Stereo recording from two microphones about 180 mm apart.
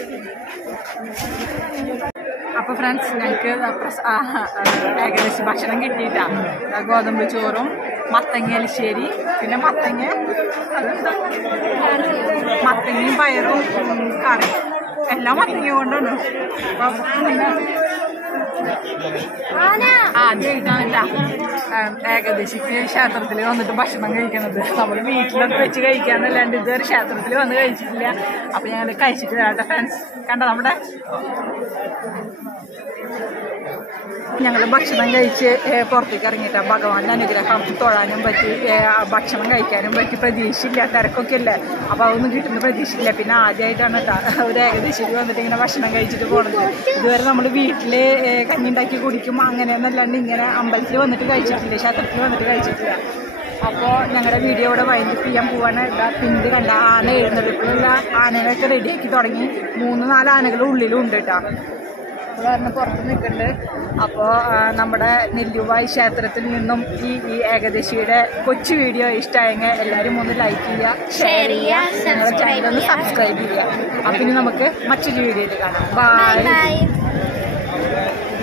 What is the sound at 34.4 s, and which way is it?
A woman's voice, 20° left (ahead or behind).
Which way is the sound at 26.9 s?
10° left (ahead or behind).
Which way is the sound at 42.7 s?
20° left (ahead or behind).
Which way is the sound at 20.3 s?
10° right (ahead or behind).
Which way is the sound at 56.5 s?
30° left (ahead or behind).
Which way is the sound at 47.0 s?
30° left (ahead or behind).